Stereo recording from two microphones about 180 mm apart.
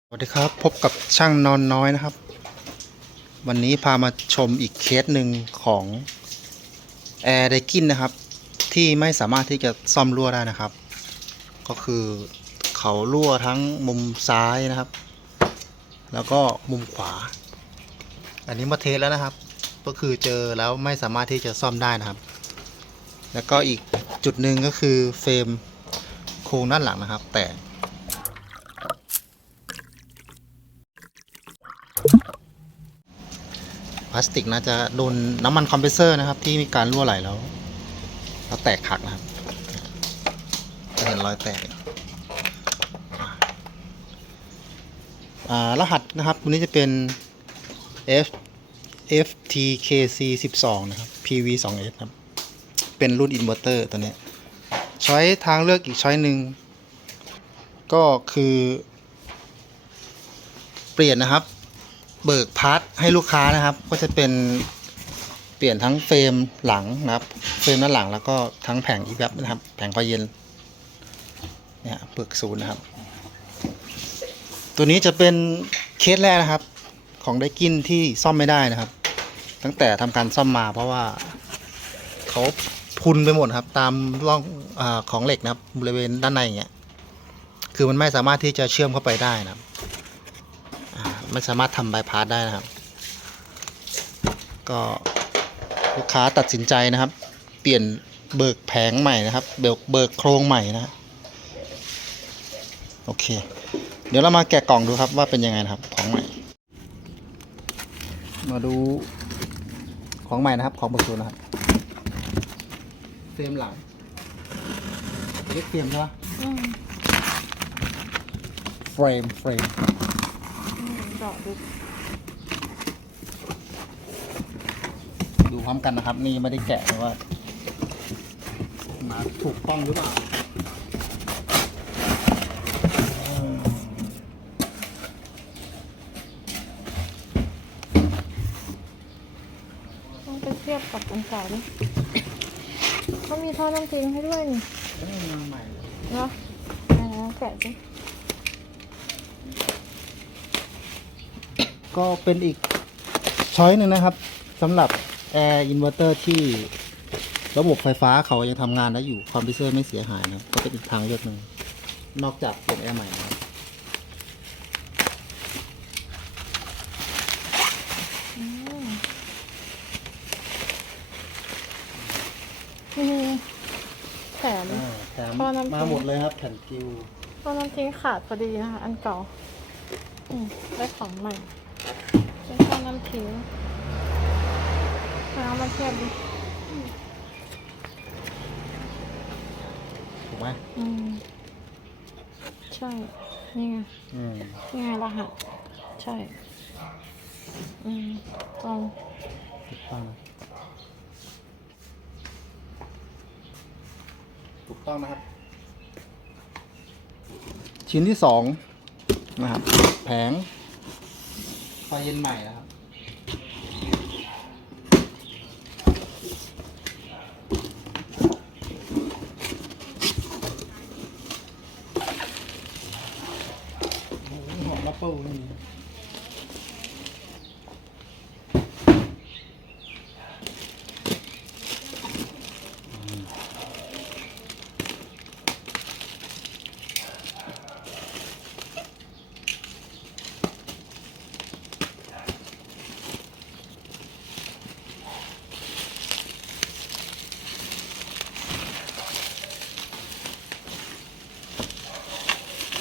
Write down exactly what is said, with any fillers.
สวัสดีครับพบกับช่างนอนน้อยนะครับวันนี้พามาชมอีกเคสหนึ่งของแอร์ไดกินนะครับที่ไม่สามารถที่จะซ่อมรั่วได้นะครับก็คือเขารั่วทั้งมุมซ้ายนะครับแล้วก็มุมขวาอันนี้มาเทสแล้วนะครับก็คือเจอแล้วไม่สามารถที่จะซ่อมได้นะครับแล้วก็อีกจุดหนึ่งก็คือเฟรมโครงด้านหลังนะครับแตกพลาสติกน่าจะโดนน้ำมันคอมเพรสเซอร์นะครับที่มีการรั่วไหลแล้วแล้วแตกหักนะครับจะเห็นรอยแตกรหัสนะครับตัวนี้จะเป็น F F T K C สิบสองนะครับ P V สอง S ครับเป็นรุ่นอินเวอร์เตอร์ตัวนี้ช้อยทางเลือกอีกช้อยหนึ่งก็คือเปลี่ยนนะครับเบิกพาร์ทให้ลูกค้านะครับก็จะเป็นเปลี่ยนทั้งเฟรมหลังนะครับเฟรมด้านหลังแล้วก็ทั้งแผงอีแวปนะครับแผงไฟเย็นเนี่ยเบิกศูนย์นะครับตัวนี้จะเป็นเคสแรกนะครับของไดกินที่ซ่อมไม่ได้นะครับตั้งแต่ทำการซ่อมมาเพราะว่าเขาพุนไปหมดครับตามร่องอ่าของเหล็กนะครับบริเวณด้านในอย่างเงี้ยคือมันไม่สามารถที่จะเชื่อมเข้าไปได้นะครับไม่สามารถทำบายพาสได้นะครับก็ลูกค้าตัดสินใจนะครับเปลี่ยนเบิกแผงใหม่นะครับเบิกเบิกโครงใหม่นะโอเคเดี๋ยวเรามาแกะกล่องดูครับว่าเป็นยังไงนะครับของใหม่มาดูของใหม่นะครับของเบิกศูนย์นะครับเฟรมหลังเล็กเฟรมใช่ไหมเฟรมเฟรมดูพร้อมกันนะครับนี่ไม่ได้แกะแต่ว่ามาถูกต้องหรือเปล่าต้องไปเทียบกับองศาดิเขามีท่อน้ำทิ้งให้ด้วยนี่มาใหม่เนาะแกะสิก็เป็นอีกช้อยหนึ่งนะครับสำหรับแอร์อินเวอร์เตอร์ที่ระบบไฟฟ้าเขายังทำงานได้อยู่คอมเพรสเซอร์ไม่เสียหายนะก็เป็นอีกทางเลือกหนึ่งนอกจากเปลี่ยนแอร์ใหม่นะนี่แถมแถมมาหมดเลยครับแผ่นกิวตอนนั้นทิ้งขาดพอดีนะคะอันเก่าได้ของใหม่เป็นข้าวน้ำทิ้งเอามาเทียบดิถูกไหมอืมใช่นี่ไงอืมนี่ไงรหัสใช่อืมตรงถูกต้องถูกต้องนะครับชิ้นที่สองนะครับแผงไฟเย็นใหม่นะครับหอมลับเปิ้ลนี่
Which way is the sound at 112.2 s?
5° left (ahead or behind).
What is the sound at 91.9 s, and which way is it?
Speech, centre (ahead or behind).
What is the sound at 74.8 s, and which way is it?
A man's voice, centre (ahead or behind).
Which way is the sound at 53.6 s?
5° left (ahead or behind).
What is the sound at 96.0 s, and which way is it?
Speech, centre (ahead or behind).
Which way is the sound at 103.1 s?
10° left (ahead or behind).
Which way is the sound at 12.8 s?
10° right (ahead or behind).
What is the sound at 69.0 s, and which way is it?
A man's voice, 5° left (ahead or behind).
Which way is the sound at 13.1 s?
20° right (ahead or behind).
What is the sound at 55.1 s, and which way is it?
Speech, 5° left (ahead or behind).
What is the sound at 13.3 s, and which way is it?
Speech, 10° right (ahead or behind).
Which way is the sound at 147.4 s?
15° left (ahead or behind).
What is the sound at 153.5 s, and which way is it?
Speech, 35° left (ahead or behind).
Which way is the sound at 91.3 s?
5° right (ahead or behind).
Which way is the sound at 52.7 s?
5° left (ahead or behind).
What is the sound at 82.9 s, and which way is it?
A man's voice, 5° left (ahead or behind).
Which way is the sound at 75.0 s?
15° left (ahead or behind).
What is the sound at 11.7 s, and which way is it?
Speech, 5° left (ahead or behind).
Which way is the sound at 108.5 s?
5° left (ahead or behind).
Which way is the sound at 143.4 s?
20° left (ahead or behind).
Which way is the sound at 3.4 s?
5° left (ahead or behind).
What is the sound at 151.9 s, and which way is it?
Speech, 30° left (ahead or behind).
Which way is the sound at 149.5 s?
30° left (ahead or behind).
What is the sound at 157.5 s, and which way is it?
Speech, 35° left (ahead or behind).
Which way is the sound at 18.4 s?
5° left (ahead or behind).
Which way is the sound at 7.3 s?
5° left (ahead or behind).